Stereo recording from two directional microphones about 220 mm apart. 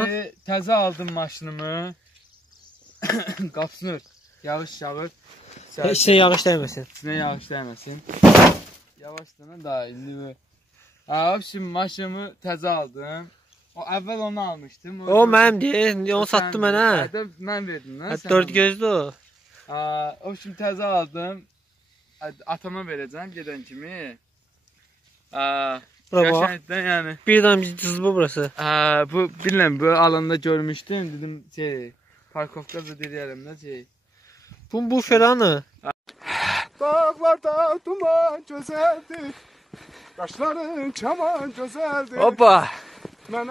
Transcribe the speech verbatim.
Təzə aldım maşınımı. Qapısını ört. Yağış yağır. İçine yağış dəyməsin. İçine yağış dəyməsin. Yavaşdan da indi. Ha, şimdi maşınımı təzə aldım. O əvvəl onu almışdım. O, o mənimdir. Onu satdı mənə. Mən verdim. Dörd gözlü o. Ha, o şimdi təzə aldım. Atama verəcəm gedən kimi. Ha, Qəşəngdən yəni. Bir dam cızı bu burası. Ha, bu bilmem bu alanda görmüşdüm. Dedim şey parkovka da deyirəm də şey. Bu bu Ferrari. Dağlarda duman gözəldi. Qaşların çaman gözəldi. Hoppa.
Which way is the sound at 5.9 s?
30° left (ahead or behind).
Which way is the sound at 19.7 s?
20° left (ahead or behind).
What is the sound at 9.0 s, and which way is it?
A man's voice, 15° left (ahead or behind).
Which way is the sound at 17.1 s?
15° left (ahead or behind).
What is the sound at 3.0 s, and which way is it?
A man's voice, 15° left (ahead or behind).